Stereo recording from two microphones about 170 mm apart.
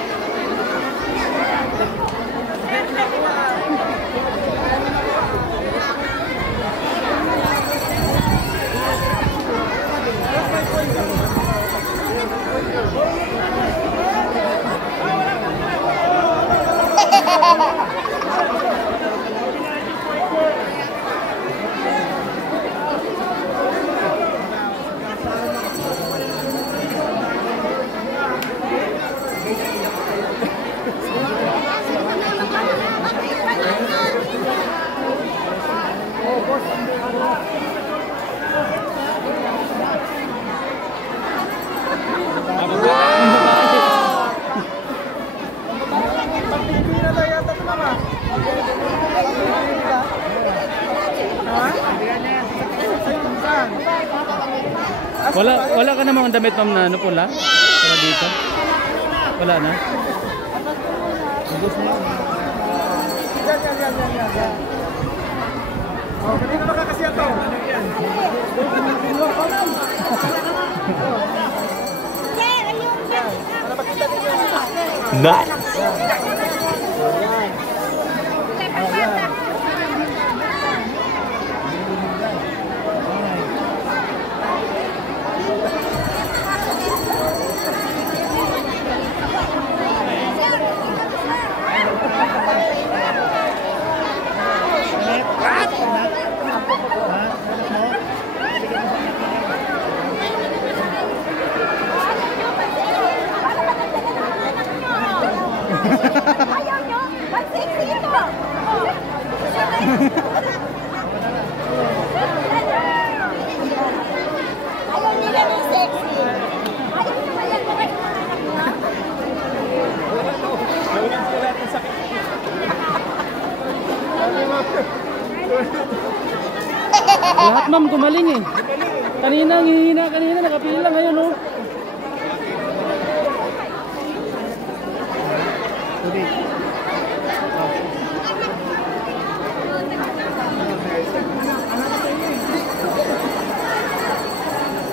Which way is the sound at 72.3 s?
40° left (ahead or behind).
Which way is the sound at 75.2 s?
Centre (ahead or behind).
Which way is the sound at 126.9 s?
Centre (ahead or behind).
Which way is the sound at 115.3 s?
30° right (ahead or behind).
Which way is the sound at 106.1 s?
55° left (ahead or behind).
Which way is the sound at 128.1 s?
Centre (ahead or behind).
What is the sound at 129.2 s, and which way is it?
Speech, 25° right (ahead or behind).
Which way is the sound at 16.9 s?
Centre (ahead or behind).